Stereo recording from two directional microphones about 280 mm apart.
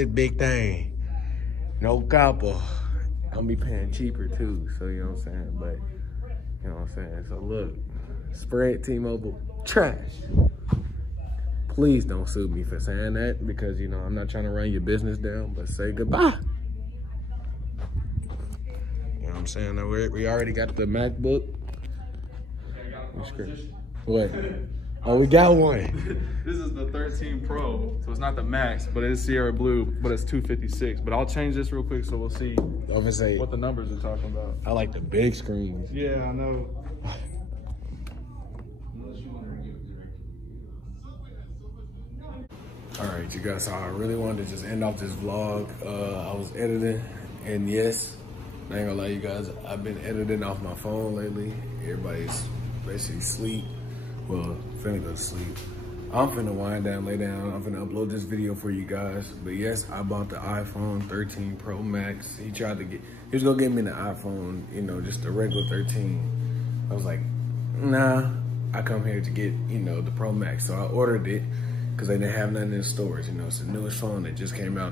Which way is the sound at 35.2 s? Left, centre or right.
Right.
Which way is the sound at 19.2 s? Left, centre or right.
Centre.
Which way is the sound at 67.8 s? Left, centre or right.
Centre.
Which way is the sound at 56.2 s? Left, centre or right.
Centre.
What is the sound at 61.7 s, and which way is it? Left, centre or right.
Speech, centre.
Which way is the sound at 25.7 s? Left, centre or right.
Centre.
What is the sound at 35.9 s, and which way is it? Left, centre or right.
Speech, right.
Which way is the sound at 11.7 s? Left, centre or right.
Centre.